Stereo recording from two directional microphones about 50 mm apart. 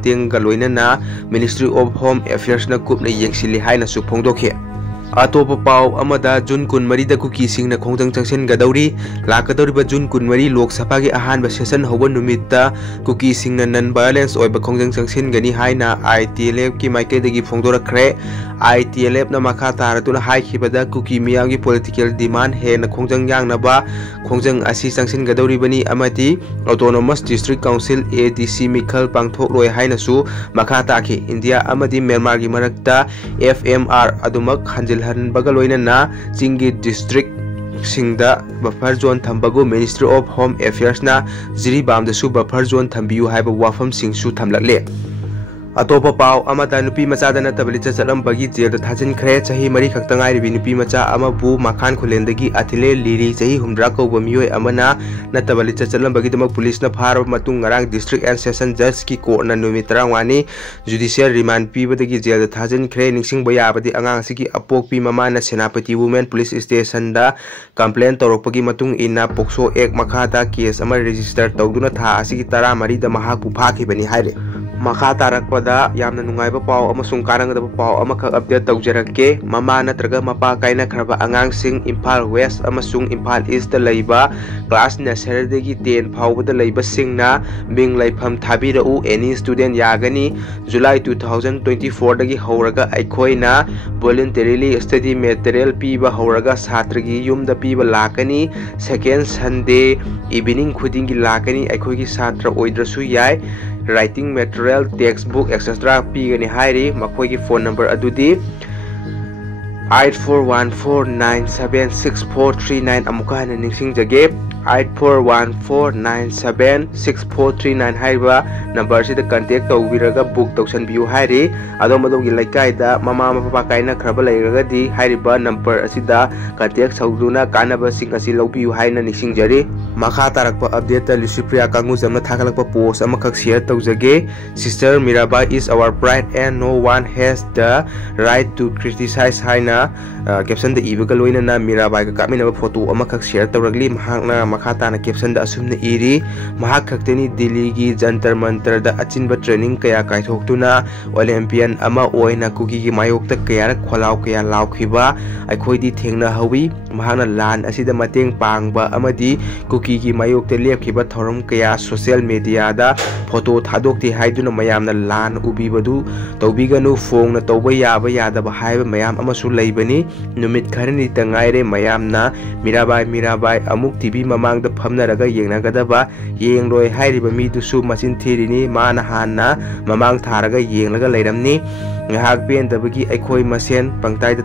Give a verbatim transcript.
ꯇꯦꯡꯒ ꯂꯣꯏꯅꯅ ministry of home ꯑꯦꯐꯤꯌꯔꯁꯅ ꯀꯨꯞꯅ ꯌꯦꯡꯁꯤꯜꯂꯤ ꯍꯥꯏꯅꯁꯨ ꯐꯣꯡꯗꯣꯛꯈꯤ꯫ ꯑꯇꯣꯞꯄ ꯄꯥꯎ ꯑꯃꯗ ꯖꯨꯟ ꯀꯨꯟꯃꯔꯤꯗ ꯀꯨꯀꯤꯁꯤꯡꯅ ꯈꯣꯡꯖꯪ ꯆꯪꯁꯤꯟꯒꯗꯧꯔꯤ꯫ ꯂꯥꯛꯀꯗꯧꯔꯤꯕ ꯖꯨꯟ ꯀꯨꯟꯃꯔꯤ ꯂꯣꯛ ꯁꯚꯥꯒꯤ ꯑꯍꯥꯟꯕ ꯁꯦꯁꯟ ꯍꯧꯕ ꯅꯨꯃꯤꯠꯇ ꯀꯨꯀꯤꯁꯤꯡꯅ ꯅꯟ ꯚꯥꯏꯑꯣꯂꯦꯟꯁ ꯑꯣꯏꯕ ꯈꯣꯡꯖꯪ ꯆꯪꯁꯤꯟꯒꯅꯤ ꯍꯥꯏꯅ ꯑꯥꯏ ꯇꯤ ꯑꯦꯜ ꯑꯦꯐꯀꯤ ꯃꯥꯏꯀꯩꯗꯒꯤ ꯐꯣꯡꯗꯣꯔꯛꯈ꯭ꯔꯦ꯫ ꯑꯥꯏ ꯇꯤ ꯑꯦꯜ ꯑꯦꯐꯅ ꯃꯈꯥ ꯇꯥꯔꯗꯨꯅ ꯍꯥꯏꯈꯤꯕꯗ ꯀꯨꯀꯤ ꯃꯤꯌꯥꯝꯒꯤ ꯄꯣꯂꯤꯇꯤꯀꯦꯜ ꯗꯤꯃꯥꯟ ꯍꯦꯟꯅ ꯈꯣꯡꯖꯪ ꯌꯥꯡꯅꯕ ꯈꯣꯡꯖꯪ ꯑꯁꯤ ꯆꯪꯁꯤꯟꯒꯗꯧꯔꯤꯕꯅꯤ ꯑꯃꯗꯤ ꯑꯣꯇꯣꯅꯣꯃꯁ ꯗꯤꯁꯇ꯭ꯔꯤꯛ ꯀꯥꯎꯟꯁꯤꯜ ꯑꯦ ꯗꯤ ꯁꯤ ꯃꯤꯈꯜ ꯄꯥꯡꯊꯣꯛꯂꯣꯏ ꯍꯥꯏꯅꯁꯨ ꯃꯈꯥ ꯇꯥꯈꯤ꯫ ꯏꯟꯗꯤꯌꯥ ꯑꯃꯗꯤ ꯃ꯭ꯌꯥꯟꯃꯥꯔꯒꯤ ꯃꯔꯛꯇ ꯑꯦꯐ ꯑꯦꯝ ꯑꯥꯔ ꯑꯗꯨꯃꯛ ꯍꯟꯖꯤꯜꯍꯟꯕꯒ ꯂꯣꯏꯅꯅ ꯆꯤꯡꯒꯤ ꯗꯤꯁꯇ꯭ꯔꯤꯛꯁꯤꯡꯗ ꯕꯐꯔ ꯖꯣꯟ ꯊꯝꯕꯒꯨꯝ ꯃꯤꯅꯤꯁꯇ꯭ꯔꯤ ꯑꯣꯐ ꯍꯣꯝ ꯑꯦꯐꯤꯌꯔꯁꯅ ꯖꯤꯔꯤꯕꯥꯝꯗꯁꯨ ꯕꯐꯔ ꯖꯣꯟ ꯊꯝꯕꯤꯌꯨ ꯍꯥꯏꯕ ꯋꯥꯐꯝꯁꯤꯡꯁꯨ ꯊꯝꯂꯛꯂꯤ꯫ ꯑꯇꯣꯞꯄ ꯄꯥꯎ ꯑꯃꯗ ꯅꯨꯄꯤ ꯃꯆꯥꯗ ꯅꯠꯇꯕ ꯂꯤꯆꯠ ꯆꯠꯂꯝꯕꯒꯤ ꯖꯦꯜꯗ ꯊꯥꯖꯤꯟꯈ꯭ꯔꯦ꯫ ꯆꯍꯤ ꯃꯔꯤ ꯈꯛꯇ ꯉꯥꯏꯔꯤꯕꯤ ꯅꯨꯄꯤ ꯃꯆꯥ ꯑꯃꯕꯨ ꯃꯈꯥꯟ ꯈꯨꯂꯦꯟꯗꯒꯤ ꯑꯊꯤꯂꯦ ꯂꯤꯔꯤ ꯆꯍꯤ ꯍꯨꯝꯗ꯭ꯔꯥ ꯀꯧꯕ ꯃꯤꯑꯣꯏ ꯑꯃꯅ ꯅꯠꯇꯕ ꯂꯤꯆꯠ ꯆꯠꯂꯝꯕꯒꯤꯗꯃꯛ ꯄꯨꯂꯤꯁꯅ ꯐꯥꯔꯕ ꯃꯇꯨꯡ ꯉꯔꯥꯡ ꯗꯤꯁꯇ꯭ꯔꯤꯛ ꯑꯦꯟড ꯁꯦꯁꯟ ꯖꯖꯀꯤ ꯀꯣꯔꯠꯅ ꯅꯨꯃꯤꯠ ꯇꯔꯥꯃꯉꯥꯅꯤ ꯖꯨꯗꯤꯁꯤꯌꯦꯜ ꯔꯤꯃꯥꯟꯗ ꯄꯤꯕꯗꯒꯤ ꯖꯦꯜꯗ ꯊꯥꯖꯤꯟꯈ꯭ꯔꯦ꯫ ꯅꯤꯡꯁꯤꯡꯕ ꯌꯥꯕꯗꯤ ꯑꯉꯥꯡ ꯑꯁꯤꯒꯤ ꯑꯄꯣꯛꯄꯤ ꯃꯃꯥꯅ ꯁꯦꯅꯥꯄꯇꯤ ꯋꯨꯃꯦꯟ ꯄꯨꯂꯤꯁ ꯁ꯭ꯇꯦꯁꯟꯗ ꯀꯝꯄ꯭ꯂꯦꯟ ꯇꯧꯔꯛꯄꯒꯤ ꯃꯇꯨꯡ ꯏꯟꯅ ꯄꯣꯛꯁꯣ ꯑꯦꯛ ꯃꯈꯥꯗ ꯀꯦꯁ ꯑꯃ ꯔꯦꯖꯤꯁꯇꯔ ꯇꯧꯗꯨꯅ ꯊꯥ ꯑꯁꯤꯒꯤ ꯇꯔꯥꯃꯔꯤꯗ ꯃꯍꯥꯛꯄꯨ ꯐꯥꯈꯤꯕꯅꯤ ꯍꯥꯏꯔꯤ꯫ ꯃꯈꯥ ꯇꯥꯔꯛꯄꯗ ꯌꯥꯝꯅ ꯅꯨꯡꯉꯥꯏꯕ ꯄꯥꯎ ꯑꯃꯁꯨꯡ ꯀꯥꯟꯅꯒꯗꯕ ꯄꯥꯎ ꯑꯃꯈꯛ ꯑꯞꯗꯦꯠ ꯇꯧꯖꯔꯛꯀꯦ꯫ ꯃꯃꯥ ꯅꯠꯇ꯭ꯔꯒ ꯃꯄꯥ ꯀꯥꯏꯅꯈ꯭ꯔꯕ ꯑꯉꯥꯡꯁꯤꯡ ꯏꯝꯐꯥꯜ ꯋꯦꯁ ꯑꯃꯁꯨꯡ ꯏꯝꯐꯥꯜ ꯏꯁꯇ ꯂꯩꯕ ꯀ꯭ꯂꯥꯁ ꯅꯔꯁꯔꯤꯗꯒꯤ ꯇꯦꯟ ꯐꯥꯎꯕꯗ ꯂꯩꯕꯁꯤꯡꯅ ꯃꯤꯡ ꯂꯩꯐꯝ ꯊꯥꯕꯤꯔꯛꯎ ꯑꯦꯅꯤ ꯁ꯭ꯇꯨꯗꯦꯟꯠ ꯌꯥꯒꯅꯤ꯫ ꯖꯨꯂꯥꯏ ꯇꯨ ꯊꯥꯎꯖꯟ ꯇ꯭ꯋꯦꯟꯇꯤ ꯐꯣꯔꯗꯒꯤ ꯍꯧꯔꯒ ꯑꯩꯈꯣꯏꯅ ꯚꯣꯂꯨꯟꯇꯔꯤꯂꯤ ꯁ꯭ꯇꯗꯤ ꯃꯦꯇꯔꯤꯌꯦꯜ ꯄꯤꯕ ꯍꯧꯔꯒ ꯁꯥꯇ꯭ꯔꯒꯤ ꯌꯨꯝꯗ ꯄꯤꯕ ꯂꯥꯛꯀꯅꯤ꯫ ꯁꯦꯀꯦꯟ ꯁꯟꯗꯦ ꯏꯚꯤꯅꯤꯡ ꯈꯨꯗꯤꯡꯒꯤ ꯂꯥꯛꯀꯅꯤ꯫ ꯑꯩꯈꯣꯏꯒꯤ ꯁꯥꯇ꯭ꯔ ꯑꯣꯏꯗ꯭ꯔꯁꯨ ꯌꯥꯏ꯫ Writing material text book extra ꯄꯤꯒꯅꯤ ꯍꯥꯏꯔꯤ꯫ ꯃꯈꯣꯏꯒꯤ ꯐꯣꯟ ꯅꯝꯕꯔ ꯑꯗꯨꯗꯤ eight four one four nine seven six four three nine ꯑꯃꯨꯛꯀ ꯍꯟꯅ ꯅꯤꯡꯁꯤꯡꯖꯒꯦ eight four one four nine seven six four three nine ꯍꯥꯏꯔꯤꯕ ꯅꯝꯕꯔꯁꯤꯗ ꯀꯟꯇꯦꯛ ꯇꯧꯕꯤꯔꯒ ꯕꯨꯛ ꯇꯧꯁꯟꯕꯤꯌꯨ ꯍꯥꯏꯔꯤ꯫ ꯑꯗꯣꯝ ꯑꯗꯣꯝꯒꯤ ꯂꯩꯀꯥꯏꯗ ꯃꯃꯥ ꯃꯄꯥ ꯀꯥꯏꯅꯈ꯭ꯔꯕ ꯂꯩꯔꯒꯗꯤ ꯍꯥꯏꯔꯤꯕ ꯅꯝꯕꯔ ꯑꯁꯤꯗ ꯀꯟꯇꯦꯛ ꯇꯧꯗꯨꯅ ꯀꯥꯟꯅꯕꯁꯤꯡ ꯑꯁꯤ ꯂꯧꯕꯤꯌꯨ ꯍꯥꯏꯅ ꯅꯤꯡꯁꯤꯡꯖꯔꯤ꯫ ꯃꯈꯥ ꯇꯥꯔꯛꯄ ꯑꯞꯗꯦꯠꯇ ꯂꯨꯁꯤꯄ꯭ꯔꯤꯌꯥ ꯀꯥꯡꯒꯨꯖꯝꯅ ꯊꯥꯒꯠꯂꯛꯄ ꯄꯣꯁ ꯑꯃꯈꯛ ꯁꯤꯌꯔ ꯇꯧꯖꯒꯦ꯫ ꯁꯤꯁꯇꯔ ꯃꯤꯔꯥꯕꯥꯏ ꯏꯁ ꯑꯋꯥꯔ ꯄ꯭ꯔꯥꯏꯗ ꯑꯦꯟड ꯅꯣ ꯋꯥꯟ ꯍꯦꯖ ꯗ ꯔꯥꯏꯠ ꯇꯨ ꯀ꯭ꯔꯤꯇꯤꯁꯥꯏꯖ ꯍꯥꯏꯅ ꯀꯦꯞꯁꯟꯗ ꯏꯕꯒ ꯂꯣꯏꯅꯅ ꯃꯤꯔꯥꯕꯥꯏꯒ ꯀꯥꯞꯃꯤꯟꯅꯕ ꯐꯣꯇꯣ ꯑꯃꯈꯛ ꯁꯤꯌꯔ ꯇꯧꯔꯛꯂꯤ꯫ ꯃꯍꯥꯛꯅ ꯃꯈꯥ ꯇꯥꯅ ꯀꯦꯞꯁꯟꯗ ꯑꯁꯨꯝꯅ ꯏꯔꯤ ꯃꯍꯥꯛ ꯈꯛꯇꯅꯤ ꯗꯤꯜꯂꯤꯒꯤ ꯖꯟꯇꯔ ꯃꯟꯇꯔꯗ ꯑꯆꯤꯟꯕ ꯇ꯭ꯔꯦꯅꯤꯡ ꯀꯌꯥ ꯀꯥꯏꯊꯣꯛꯇꯨꯅ ꯑꯣꯂꯦꯝꯄꯤꯌꯟ ꯑꯃ ꯑꯣꯏꯅ ꯀꯨꯀꯤꯒꯤ ꯃꯥꯌꯣꯛꯇ ꯀꯌꯥꯔꯛ ꯈꯣꯜꯂꯥꯎ ꯀꯌꯥ ꯂꯥꯎꯈꯤꯕ ꯑꯩꯈꯣꯏꯗꯤ ꯊꯦꯡꯅꯍꯧꯋꯤ꯫ ꯃꯍꯥꯛꯅ ꯂꯥꯟ ꯑꯁꯤꯗ ꯃꯇꯦꯡ ꯄꯥꯡꯕ ꯑꯃꯗꯤ ꯀꯨꯀꯤꯒꯤ ꯃꯥꯌꯣꯛꯇ ꯂꯦꯞꯈꯤꯕ ꯊꯧꯔꯝ ꯀꯌꯥ ꯁꯣꯁꯤꯌꯦꯜ ꯃꯤꯗꯤꯌꯥꯗ ꯐꯣꯇꯣ ꯊꯥꯗꯣꯛꯇꯦ ꯍꯥꯏꯗꯨꯅ ꯃꯌꯥꯝꯅ ꯂꯥꯟ ꯎꯕꯤꯕꯗꯨ ꯇꯧꯕꯤꯒꯅꯨ꯫ ꯐꯣꯡꯅ ꯇꯧꯕ ꯌꯥꯕ ꯌꯥꯗꯕ ꯍꯥꯏꯕ ꯃꯌꯥꯝ ꯑꯃꯁꯨ ꯂꯩꯕꯅꯤ꯫ ꯅꯨꯃꯤꯠ ꯈꯔꯅꯤꯇ ꯉꯥꯏꯔꯦ ꯃꯌꯥꯝꯅ ꯃꯤꯔꯥꯕꯥꯏ ꯃꯤꯔꯥꯕꯥꯏ ꯑꯃꯨꯛ ꯇꯤꯚꯤ ꯃꯃꯥꯡꯗ ꯐꯝꯅꯔꯒ ꯌꯦꯡꯅꯒꯗꯕ ꯌꯦꯡꯂꯣꯏ ꯍꯥꯏꯔꯤꯕ ꯃꯤꯗꯨꯁꯨ ꯃꯆꯤꯟ ꯊꯤꯔꯤꯅꯤ꯫ ꯃꯥꯅ ꯍꯥꯟꯅ ꯃꯃꯥꯡ ꯊꯥꯔꯒ ꯌꯦꯡꯂꯒ ꯂꯩꯔꯝꯅꯤ꯫ ꯉꯥꯏꯍꯥꯛ ꯄꯦꯟꯗꯕꯒꯤ ꯑꯩꯈꯣꯏ ꯃꯁꯦꯟ ꯄꯪꯇꯥꯏꯗ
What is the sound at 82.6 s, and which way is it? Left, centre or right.
Speech, centre.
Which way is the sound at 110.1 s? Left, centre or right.
Left.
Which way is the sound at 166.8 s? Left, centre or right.
Centre.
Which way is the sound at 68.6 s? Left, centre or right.
Centre.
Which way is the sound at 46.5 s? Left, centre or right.
Left.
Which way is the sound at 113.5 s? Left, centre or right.
Left.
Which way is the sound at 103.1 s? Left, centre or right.
Left.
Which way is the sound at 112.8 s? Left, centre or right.
Left.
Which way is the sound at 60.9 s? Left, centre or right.
Centre.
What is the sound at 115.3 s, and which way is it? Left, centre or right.
Speech, left.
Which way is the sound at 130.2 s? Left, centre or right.
Left.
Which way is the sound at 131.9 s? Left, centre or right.
Left.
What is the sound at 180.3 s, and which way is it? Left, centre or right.
Speech, left.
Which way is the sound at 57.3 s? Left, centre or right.
Centre.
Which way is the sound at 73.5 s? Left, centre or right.
Left.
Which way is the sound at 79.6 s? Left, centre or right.
Left.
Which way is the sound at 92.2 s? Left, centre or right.
Centre.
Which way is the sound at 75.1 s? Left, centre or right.
Left.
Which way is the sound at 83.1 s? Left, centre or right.
Left.